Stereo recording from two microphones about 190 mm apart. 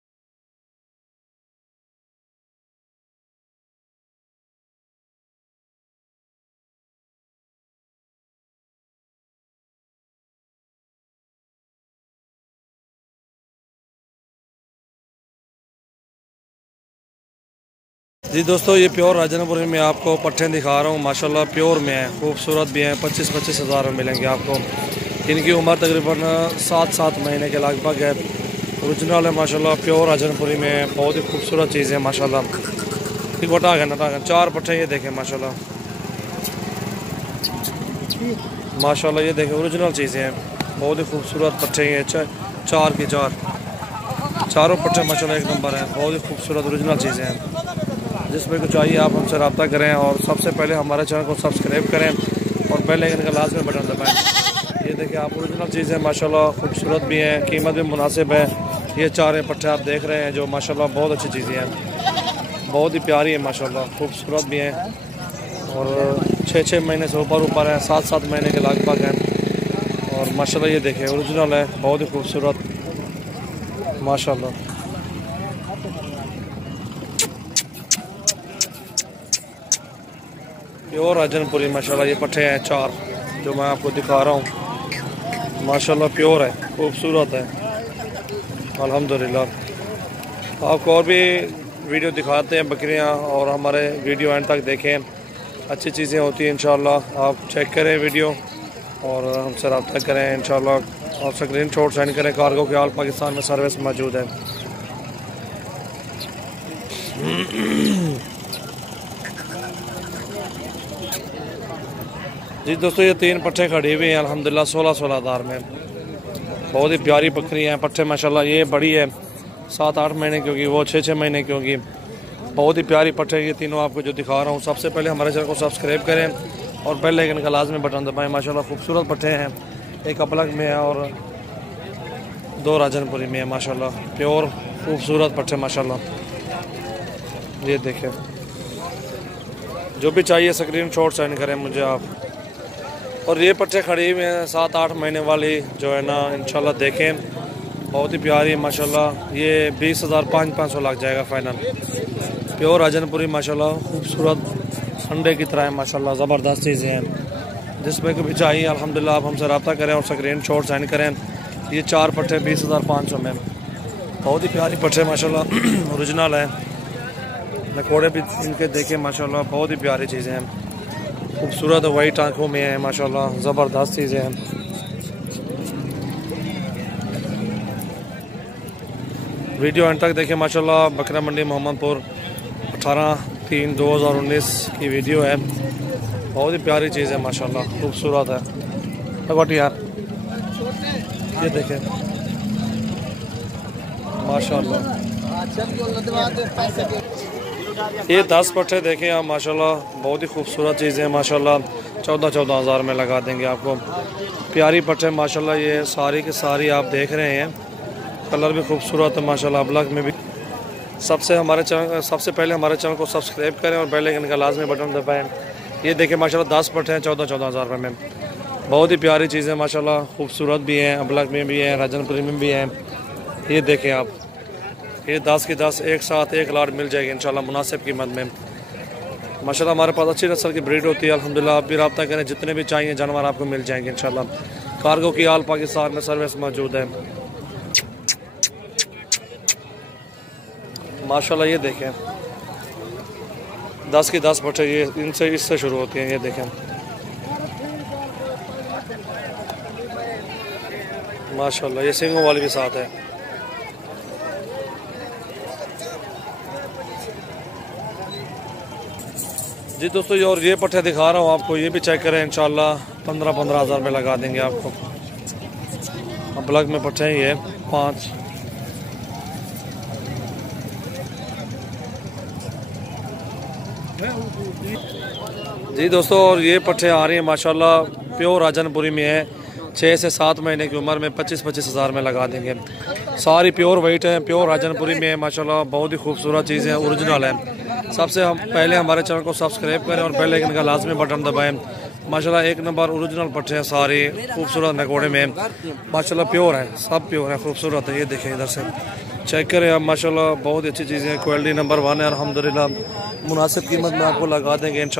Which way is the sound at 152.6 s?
Centre (ahead or behind).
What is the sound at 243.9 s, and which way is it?
Speech, centre (ahead or behind).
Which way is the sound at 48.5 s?
5° left (ahead or behind).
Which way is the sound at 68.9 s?
55° right (ahead or behind).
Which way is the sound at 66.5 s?
5° right (ahead or behind).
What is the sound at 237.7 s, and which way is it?
Vehicle, 10° left (ahead or behind).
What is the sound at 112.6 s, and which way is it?
Speech, centre (ahead or behind).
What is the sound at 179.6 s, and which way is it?
Speech, centre (ahead or behind).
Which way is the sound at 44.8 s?
5° left (ahead or behind).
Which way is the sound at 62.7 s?
Centre (ahead or behind).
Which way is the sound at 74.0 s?
Centre (ahead or behind).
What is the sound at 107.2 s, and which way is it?
Speech, centre (ahead or behind).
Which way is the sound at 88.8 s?
5° left (ahead or behind).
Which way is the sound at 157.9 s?
5° right (ahead or behind).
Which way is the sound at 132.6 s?
Centre (ahead or behind).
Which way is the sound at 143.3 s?
Centre (ahead or behind).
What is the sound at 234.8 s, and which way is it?
Speech, 5° left (ahead or behind).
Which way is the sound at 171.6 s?
Centre (ahead or behind).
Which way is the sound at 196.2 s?
25° right (ahead or behind).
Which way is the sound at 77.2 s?
Centre (ahead or behind).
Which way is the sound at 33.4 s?
Centre (ahead or behind).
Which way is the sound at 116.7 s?
Centre (ahead or behind).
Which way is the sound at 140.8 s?
Centre (ahead or behind).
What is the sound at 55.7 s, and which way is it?
Speech, centre (ahead or behind).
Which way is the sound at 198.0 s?
Centre (ahead or behind).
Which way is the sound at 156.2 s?
45° right (ahead or behind).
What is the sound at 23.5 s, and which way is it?
Speech, centre (ahead or behind).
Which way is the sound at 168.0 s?
10° left (ahead or behind).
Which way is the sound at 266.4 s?
Centre (ahead or behind).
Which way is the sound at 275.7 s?
Centre (ahead or behind).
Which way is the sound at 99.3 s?
5° left (ahead or behind).